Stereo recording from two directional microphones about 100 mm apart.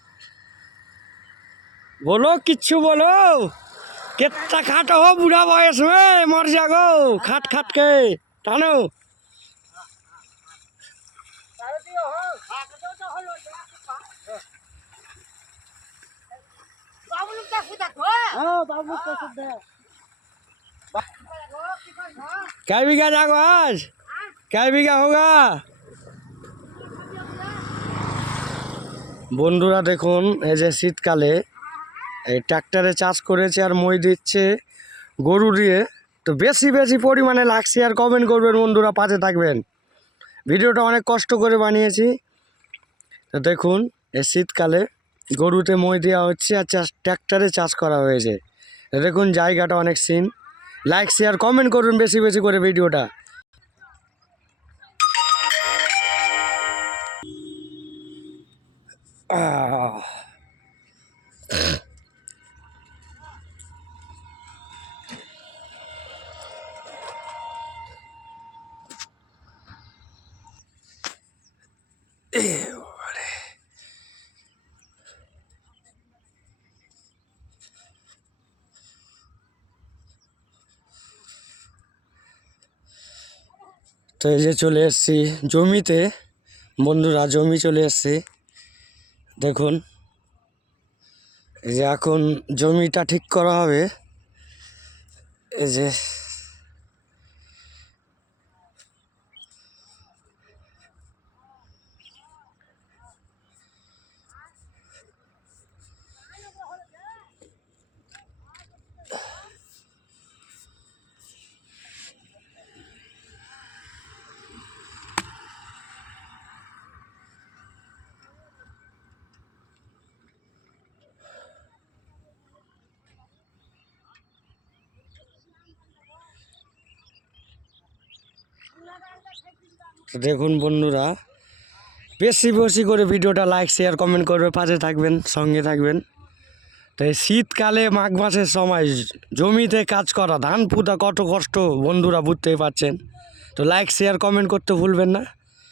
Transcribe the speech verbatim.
बोलो किच्छु बोलो कितना खाट हो बुढ़ा बयस में मर जागो खाट खाट के टानो क्या बीघा जागो आज क्या बीघा होगा বন্ধুরা দেখুন এই যে শীতকালে এই ট্রাক্টরে চাষ করেছে আর মই দিচ্ছে গরু দিয়ে তো বেশি বেশি পরিমাণে লাগছে আর কমেন্ট করবেন বন্ধুরা পাশে থাকবেন ভিডিওটা অনেক কষ্ট করে বানিয়েছি তো দেখুন এই শীতকালে গরুতে মই দেওয়া হচ্ছে আর চাষ ট্রাক্টরে চাষ করা হয়েছে দেখুন জায়গাটা অনেক সিন লাইক শেয়ার কমেন্ট করবেন বেশি বেশি করে ভিডিওটা তো এই যে চলে এসেছি জমিতে বন্ধুরা জমি চলে এসেছি দেখুন এই যে এখন জমিটা ঠিক করা হবে এই যে তো দেখুন বন্ধুরা বেশি বেশি করে ভিডিওটা লাইক শেয়ার কমেন্ট করবে পাশে থাকবেন সঙ্গে থাকবেন তো এই শীতকালে মাঘ মাসের সময় জমিতে কাজ করা ধান পুঁতা কত কষ্ট বন্ধুরা বুঝতেই পারছেন তো লাইক শেয়ার কমেন্ট করতে ভুলবেন না।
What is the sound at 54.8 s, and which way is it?
Ringtone, 35° right (ahead or behind).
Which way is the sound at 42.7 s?
65° right (ahead or behind).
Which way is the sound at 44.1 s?
45° right (ahead or behind).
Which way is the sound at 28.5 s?
10° right (ahead or behind).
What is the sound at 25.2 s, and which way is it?
Speech, 90° right.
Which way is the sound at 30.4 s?
45° right (ahead or behind).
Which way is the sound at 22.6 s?
70° right (ahead or behind).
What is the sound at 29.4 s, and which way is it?
Speech, 80° right.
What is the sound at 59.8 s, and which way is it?
Gasp, 75° right (ahead or behind).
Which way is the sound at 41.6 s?
40° right (ahead or behind).